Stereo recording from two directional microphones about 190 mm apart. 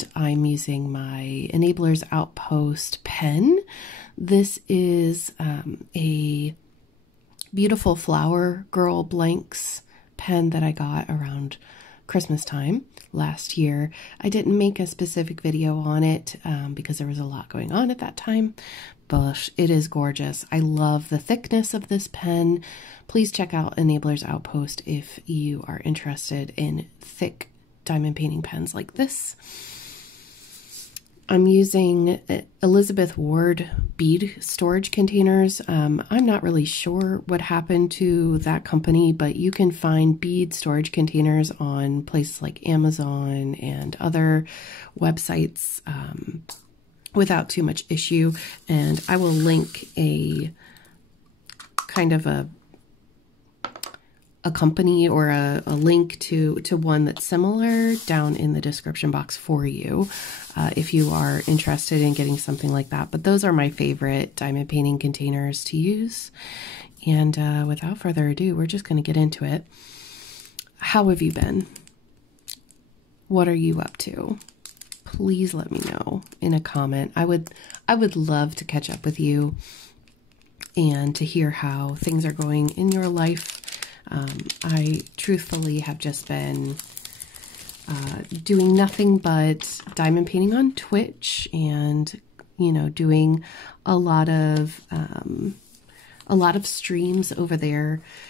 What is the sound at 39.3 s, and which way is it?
Speech, 45° left (ahead or behind).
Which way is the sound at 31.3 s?
45° left (ahead or behind).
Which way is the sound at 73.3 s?
55° left (ahead or behind).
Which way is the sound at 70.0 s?
55° left (ahead or behind).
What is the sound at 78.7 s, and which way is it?
Speech, 45° left (ahead or behind).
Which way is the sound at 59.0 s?
55° left (ahead or behind).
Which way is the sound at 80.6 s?
55° left (ahead or behind).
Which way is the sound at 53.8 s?
45° left (ahead or behind).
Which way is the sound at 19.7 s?
45° left (ahead or behind).